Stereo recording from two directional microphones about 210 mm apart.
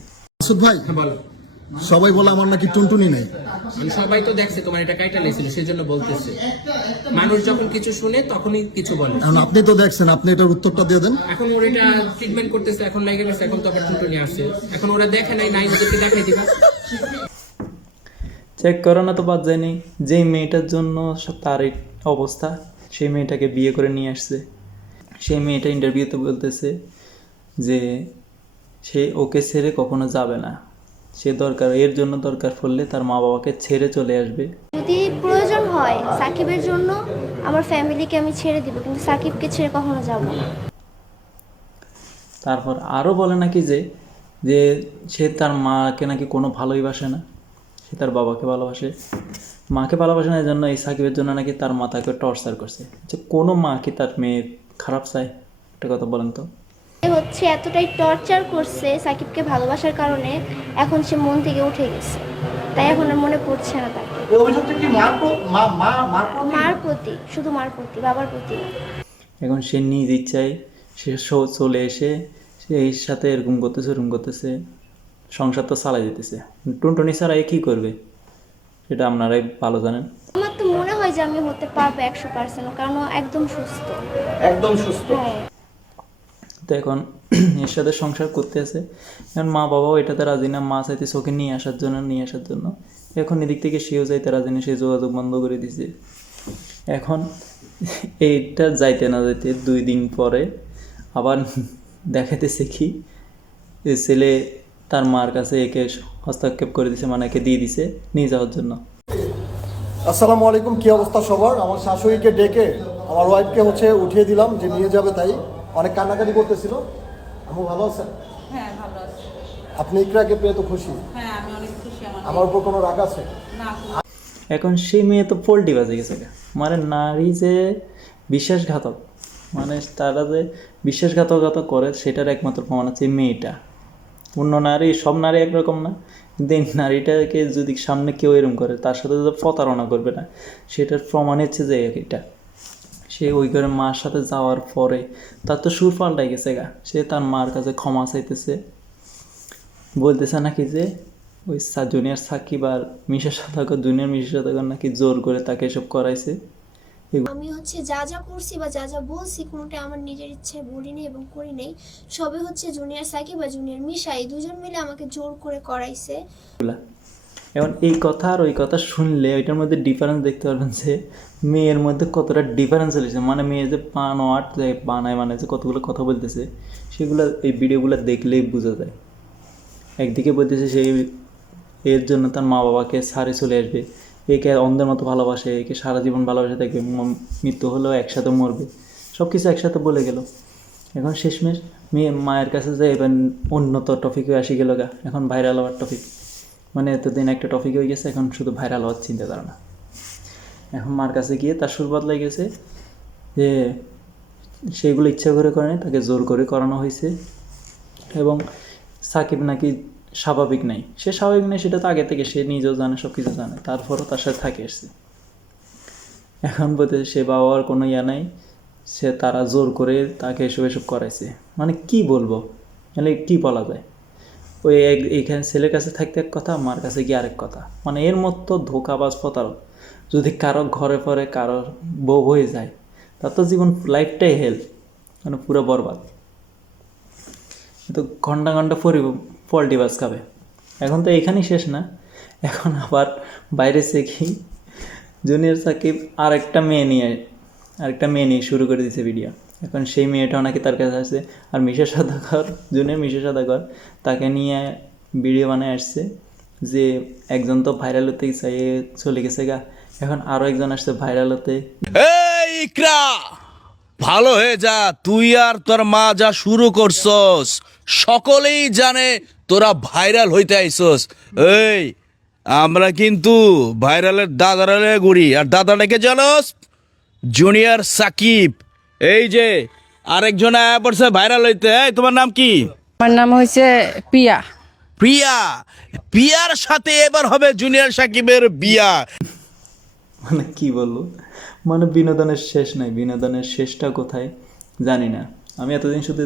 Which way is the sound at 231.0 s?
Centre (ahead or behind).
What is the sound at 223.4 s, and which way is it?
Speech, 5° right (ahead or behind).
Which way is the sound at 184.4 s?
5° right (ahead or behind).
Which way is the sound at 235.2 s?
Centre (ahead or behind).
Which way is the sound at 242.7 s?
5° left (ahead or behind).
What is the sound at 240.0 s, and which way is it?
Speech, centre (ahead or behind).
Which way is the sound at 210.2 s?
Centre (ahead or behind).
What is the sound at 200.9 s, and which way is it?
Speech, centre (ahead or behind).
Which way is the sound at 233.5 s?
Centre (ahead or behind).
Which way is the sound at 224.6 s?
Centre (ahead or behind).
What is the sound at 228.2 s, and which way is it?
A man's voice, 25° right (ahead or behind).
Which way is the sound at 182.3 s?
5° right (ahead or behind).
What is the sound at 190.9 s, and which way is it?
Speech, 5° right (ahead or behind).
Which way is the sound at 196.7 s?
5° right (ahead or behind).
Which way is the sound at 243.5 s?
15° right (ahead or behind).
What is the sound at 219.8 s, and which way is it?
Speech, centre (ahead or behind).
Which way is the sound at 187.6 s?
Centre (ahead or behind).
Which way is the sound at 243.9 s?
Centre (ahead or behind).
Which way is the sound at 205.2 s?
5° right (ahead or behind).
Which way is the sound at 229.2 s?
Centre (ahead or behind).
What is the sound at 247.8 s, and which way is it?
Speech, centre (ahead or behind).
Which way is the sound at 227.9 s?
Centre (ahead or behind).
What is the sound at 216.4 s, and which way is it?
Speech, centre (ahead or behind).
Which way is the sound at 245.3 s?
5° right (ahead or behind).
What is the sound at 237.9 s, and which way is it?
Speech, 5° right (ahead or behind).